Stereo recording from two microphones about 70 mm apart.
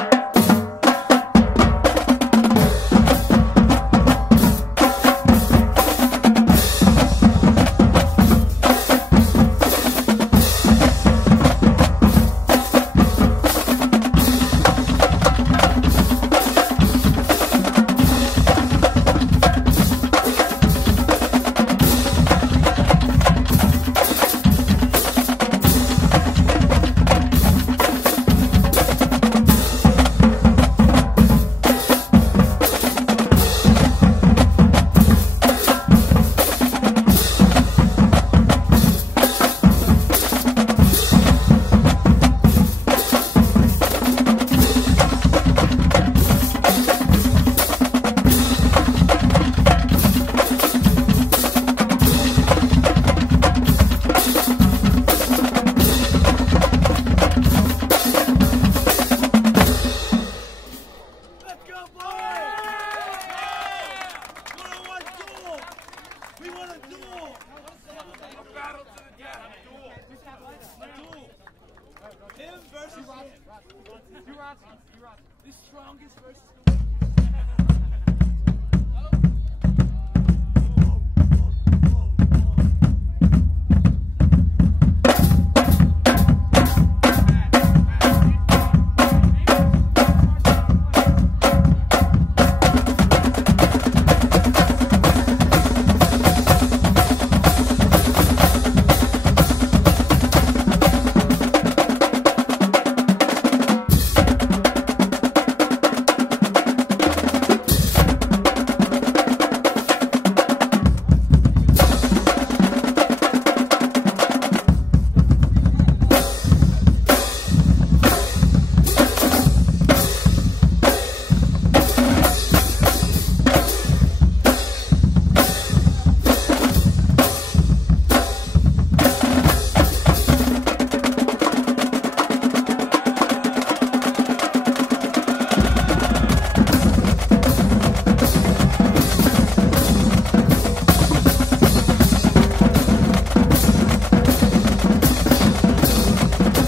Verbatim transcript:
The strongest versus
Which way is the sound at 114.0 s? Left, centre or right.
Left.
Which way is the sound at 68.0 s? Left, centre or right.
Centre.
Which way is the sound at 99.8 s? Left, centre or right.
Left.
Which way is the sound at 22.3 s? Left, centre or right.
Left.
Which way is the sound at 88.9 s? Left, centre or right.
Left.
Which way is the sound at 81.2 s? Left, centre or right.
Left.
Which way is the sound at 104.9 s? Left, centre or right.
Left.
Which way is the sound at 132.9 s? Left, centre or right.
Left.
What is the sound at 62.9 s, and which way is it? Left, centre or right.
Crowd, centre.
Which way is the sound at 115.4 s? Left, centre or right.
Left.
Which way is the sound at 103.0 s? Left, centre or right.
Left.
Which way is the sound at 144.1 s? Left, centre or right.
Left.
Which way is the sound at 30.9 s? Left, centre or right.
Centre.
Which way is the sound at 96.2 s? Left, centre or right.
Left.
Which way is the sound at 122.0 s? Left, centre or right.
Left.